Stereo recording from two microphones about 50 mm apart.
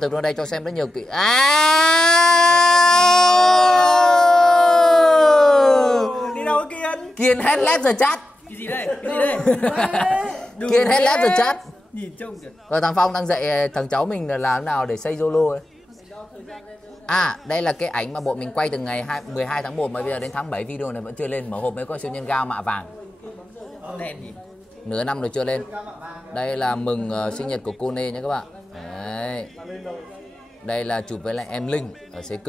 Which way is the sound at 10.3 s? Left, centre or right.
Centre.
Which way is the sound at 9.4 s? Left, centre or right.
Left.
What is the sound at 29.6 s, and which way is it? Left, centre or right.
A man's voice, centre.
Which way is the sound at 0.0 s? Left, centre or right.
Centre.